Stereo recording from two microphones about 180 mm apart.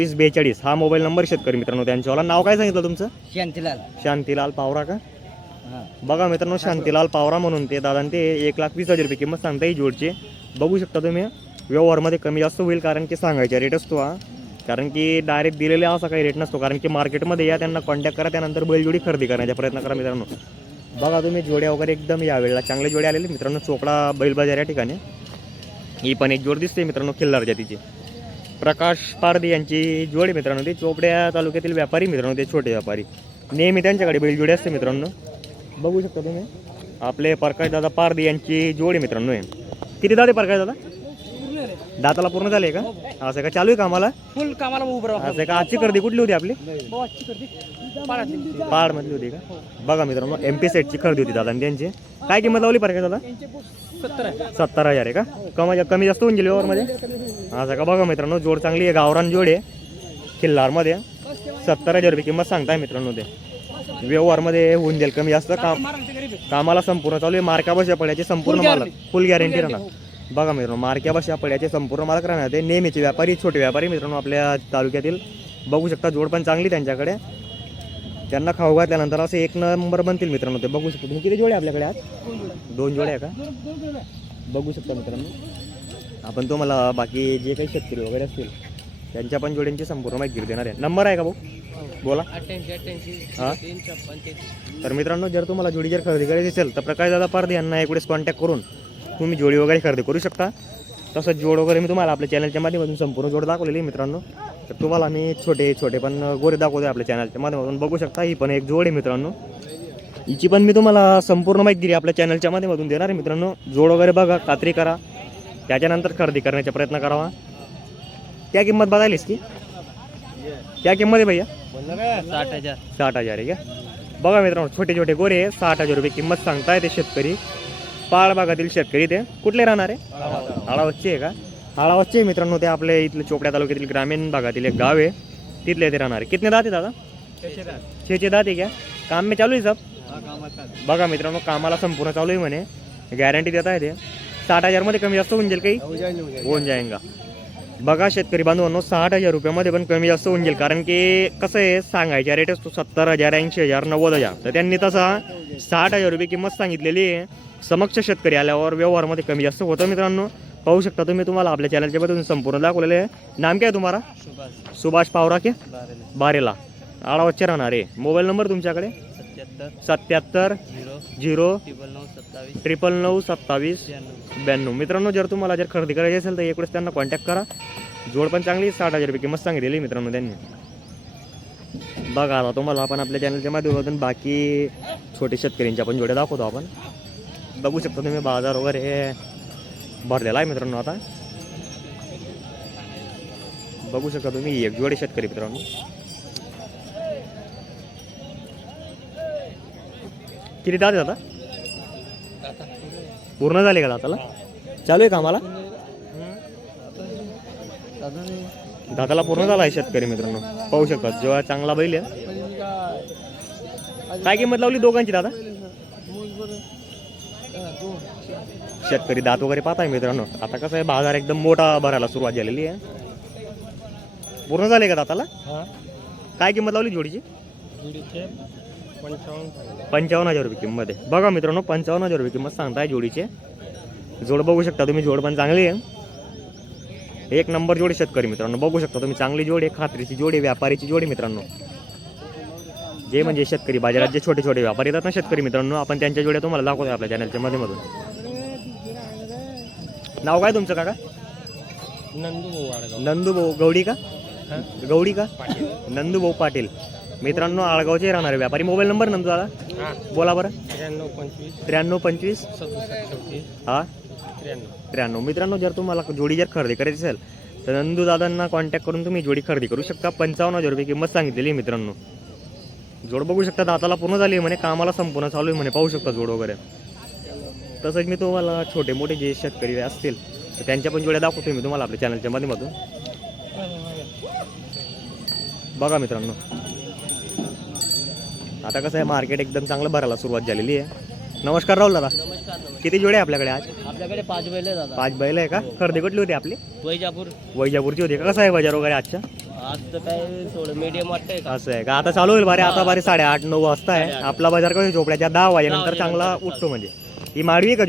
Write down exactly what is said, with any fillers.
वीस बेचाळीस हा मोबाईल नंबर शेतकरी मित्रांनो त्यांच्यावाला. नाव काय सांगितलं तुमचं? शांतीलाल. शांतीलाल पावरा का? बघा मित्रांनो शांतीलाल पावरा म्हणून ते दादा ते एक लाख वीस हजार रुपये किंमत सांगता ही जोडचे. बघू शकता तुम्ही व्यवहारमध्ये कमी जास्त होईल कारण की सांगायचा रेट असतो हा, कारण की डायरेक्ट दिलेले असा काही रेट नसतो. कारण की मार्केटमध्ये या त्यांना कॉन्टॅक्ट करा, त्यानंतर बैलजोडी खरेदी करण्याचा प्रयत्न करा मित्रांनो. बघा तुम्ही जोड्या वगैरे एकदम यावेळेला चांगले जोडे आलेले मित्रांनो. चोपडा बैल बाजार या ठिकाणी ही पण एक जोड दिसते मित्रांनो खिल्लार जातीची. प्रकाश पारदी यांची जोडी मित्रांनो. ते चोपड्या तालुक्यातील व्यापारी मित्रांनो, ते छोटे व्यापारी. नेहमी त्यांच्याकडे बैलजोडी असते मित्रांनो. बघू शकता तुम्ही आपले प्रकाश दादा पारदी यांची जोडी मित्रांनो. आहे किती दादे प्रकाश दादा? दाताला पूर्ण झाले का? असं का चालू आहे कामाला? फुल कामाला उभं असं का? आजची खरेदी कुठली होती आपली? पाड मधली होती का? बघा मित्रांनो एम पी सेटची खरेदी होती दादा त्यांची. काय किंमत लावली प्रकाश दादा? सत्तर हजार आहे का? कमी कमी जास्त होऊन गेली ओव्हरमध्ये असं का? बघा मित्रांनो जोड चांगली आहे, गावरान जोड आहे खिल्लारमध्ये. सत्तर हजार रुपये किंमत सांगताय मित्रांनो. ते व्यवहारमध्ये होऊन जाईल कमी जास्त. काम कामाला संपूर्ण चालू आहे. मार्का बशा पड्याचे संपूर्ण मालक, फुल गॅरंटी राहणार. बघा मित्रांनो मार्क्या बशा पड्याचे संपूर्ण मालक राहणार. ते नेहमीचे व्यापारी, छोटे व्यापारी मित्रांनो आपल्या तालुक्यातील. बघू शकता जोड पण चांगली त्यांच्याकडे. त्यांना खाऊ घातल्यानंतर असं एक नंबर बनतील मित्रांनो. ते बघू शकता तुम्ही. किती जोडे आपल्याकडे आज? दोन जोडे आहे का? बघू शकता मित्रांनो आपण तुम्हाला बाकी जे काही शेतकरी वगैरे असतील त्यांच्या पण जोड्यांची संपूर्ण माहिती देणार आहे. नंबर आहे का भाऊ? बोला. हां तर मित्रांनो जर तुम्हाला जोडी जर खरेदी करायची असेल तर प्रकाश दादा पारदे यांना एकवेळेस कॉन्टॅक्ट करून तुम्ही जोडी वगैरे खरेदी करू शकता. तसंच जोड वगैरे मी तुम्हाला आपल्या चॅनलच्या माध्यमातून संपूर्ण जोड दाखवलेली आहे मित्रांनो. तर तुम्हाला मी छोटे छोटे पण गोरे दाखवते आपल्या चॅनलच्या माध्यमातून. बघू शकता ही पण एक जोड आहे मित्रांनो. हिची पण मी तुम्हाला संपूर्ण माहिती दिली आपल्या चॅनलच्या माध्यमातून देणार आहे मित्रांनो. जोड वगैरे बघा, खात्री करा, त्याच्यानंतर खरेदी करण्याचा प्रयत्न करावा. क्या किंमत बताइलिस की? क्या किंमत आहे भैया? साठ हजार. साठ हजार आहे का? बघा मित्रांनो छोटे छोटे गोरे साठ हजार रुपये किंमत सांगताय ते शेतकरी. पाळ भागातील शेतकरी. ते कुठले राहणार आहे? आळावच्चे आहे का? आळावच्चे मित्रांनो. ते आपले इथले चोपड्या तालुक्यातील ग्रामीण भागातील एक गाव आहे, तिथले ते राहणार आहे. कितने दात आहे दादा? छे छे दात आहे क्या? काम में चालू आहे सब? बघा मित्रांनो कामाला संपूर्ण चालू आहे म्हणे, गॅरंटी देता येते. साठ हजारमध्ये कमी जास्त होऊन जाईल काही? होऊन जाएगा. बघा शेतकरी बांधवांनो साठ हजार रुपयामध्ये पण कमी जास्त होऊन जाईल. कारण की कसं आहे सांगायचा रेट असतो सत्तर हजार, ऐंशी हजार, नव्वद हजार. तर त्यांनी तसा साठ हजार रुपये किंमत सांगितलेली आहे. समक्ष शेतकरी आल्यावर व्यवहारमध्ये कमी जास्त होतं मित्रांनो. पाहू शकता तुम्ही. तुम्हाला आपल्या चॅनलच्या बद्दल संपूर्ण दाखवलेले आहे. नाम काय आहे तुम्हाला? सुभाष. सुभाष पावरा के बारेला आळावच्चे राहणार आहे. मोबाईल नंबर तुमच्याकडे? सत्याहत्तर झिरो ट्रिपल नऊ सत्तावीस ब्याण्णव. मित्रांनो जर तुम्हाला जर खरेदी करायची असेल तर एकवेळेस त्यांना कॉन्टॅक्ट करा. जोड पण चांगली साठ हजार रुपये किंमत सांगितलेली मित्रांनो त्यांनी. बघा आता तुम्हाला आपण आपल्या चॅनलच्या माध्यमातून बाकी छोटे शेतकऱ्यांच्या पण जोड्या दाखवतो. आपण बघू शकता तुम्ही बाजार वगैरे भरलेला आहे मित्रांनो. आता बघू शकता तुम्ही एक जोडे शेतकरी मित्रांनो. किती दात आता पूर्ण झाले का दाताला? चालू आहे का आम्हाला? दाताला पूर्ण झाला आहे शेतकरी मित्रांनो. पाहू शकतात जेव्हा चांगला बैल आहे. काय किंमत लावली दोघांची दादा? शेतकरी दात वगैरे पाहताय मित्रांनो. आता कसं आहे बाजार एकदम मोठा भरायला सुरुवात झालेली आहे. पूर्ण झाले का दाताला? काय किंमत लावली जोडीची? पंचावन्न हजार रुपये किंमत आहे. बघा मित्रांनो पंचावन्न हजार रुपये किंमत सांगताय जोडीचे. जोड बघू शकता तुम्ही. जोड पण चांगली आहे. एक नंबर जोडी शेतकरी मित्रांनो. बघू शकता तुम्ही चांगली जोडी आहे. खात्रीची जोडी, व्यापारीची जोडी मित्रांनो. जे म्हणजे शेतकरी बाजारात जे छोटे छोटे व्यापारी येतात ना शेतकरी मित्रांनो, आपण त्यांच्या जोड्या तुम्हाला दाखवतो आपल्या चॅनलच्या माध्यमातून. नाव काय तुमचं काका? नंदूभाऊ. नंदूभाऊ गवडी का? गवडी का? नंदूभाऊ पाटील मित्रांनो. आळगावचे राहणारे व्यापारी. मोबाईल नंबर नंदू दादा बोला बरं. त्र्याण्णव पंचवीस त्र्याण्णव पंचवीस हा त्र्याण्णव. मित्रांनो जर तुम्हाला जोडी जर खरेदी करायची असेल तर नंदू दादांना कॉन्टॅक्ट करून तुम्ही जोडी खरेदी करू शकता. पंचावन्न हजार रुपये किंमत सांगितलेली मित्रांनो. जोड बघू शकता दाताला पूर्ण झाली म्हणे. कामाला संपूर्ण चालू आहे म्हणे. पाहू शकता जोड वगैरे. तसंच मी तुम्हाला छोटे मोठे जे शेतकरी असतील तर त्यांच्या पण जोड्या दाखवतो मी तुम्हाला आपल्या चॅनलच्या माध्यमातून. बघा मित्रांनो आता कसं आहे मार्केट एकदम चांगलं भरायला सुरुवात झालेली आहे. नमस्कार राहुल दादा. किती जोडे आहे आपल्याकडे आज? आपल्याकडे पाच बैल आहे दादा. पाच बैल आहे का? खरेदी कुठली होती आपली? वैजापूर. वैजापूरची होती का? कसं आहे बाजार वगैरे आजच्या? आज तर काय थोडं मीडियम वाटतंय. असं आहे का? आता चालू होईल बारे. आता बारे साडेआठ नऊ वाजता आहे. आपला बाजार कसं झोपड्याच्या दहा वाजेनंतर चांगला उठतो. म्हणजे ही माडवी का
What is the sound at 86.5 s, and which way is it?
Speech, 15° left (ahead or behind).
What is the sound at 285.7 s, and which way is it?
Speech, 10° left (ahead or behind).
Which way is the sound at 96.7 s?
5° left (ahead or behind).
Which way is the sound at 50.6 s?
10° left (ahead or behind).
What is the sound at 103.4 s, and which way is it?
Speech, 10° left (ahead or behind).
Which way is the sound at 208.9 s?
Centre (ahead or behind).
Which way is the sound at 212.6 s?
30° right (ahead or behind).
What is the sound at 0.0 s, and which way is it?
Speech, 15° left (ahead or behind).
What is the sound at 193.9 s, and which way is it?
Speech, 15° left (ahead or behind).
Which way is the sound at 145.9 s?
10° right (ahead or behind).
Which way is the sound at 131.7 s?
30° left (ahead or behind).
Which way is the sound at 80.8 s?
35° left (ahead or behind).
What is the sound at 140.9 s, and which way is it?
Speech, 5° left (ahead or behind).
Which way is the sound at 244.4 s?
5° left (ahead or behind).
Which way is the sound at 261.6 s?
15° left (ahead or behind).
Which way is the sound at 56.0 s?
10° left (ahead or behind).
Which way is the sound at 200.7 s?
10° left (ahead or behind).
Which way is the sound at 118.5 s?
15° left (ahead or behind).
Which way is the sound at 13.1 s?
20° left (ahead or behind).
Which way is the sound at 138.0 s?
5° left (ahead or behind).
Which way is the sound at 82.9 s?
5° left (ahead or behind).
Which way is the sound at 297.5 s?
5° left (ahead or behind).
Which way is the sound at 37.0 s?
5° left (ahead or behind).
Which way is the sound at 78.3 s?
10° left (ahead or behind).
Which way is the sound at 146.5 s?
5° left (ahead or behind).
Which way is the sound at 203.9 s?
25° left (ahead or behind).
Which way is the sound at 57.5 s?
5° left (ahead or behind).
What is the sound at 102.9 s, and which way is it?
Speech, 30° left (ahead or behind).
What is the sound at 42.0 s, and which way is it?
A man's voice, 10° left (ahead or behind).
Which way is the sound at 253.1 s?
15° left (ahead or behind).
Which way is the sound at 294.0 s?
Centre (ahead or behind).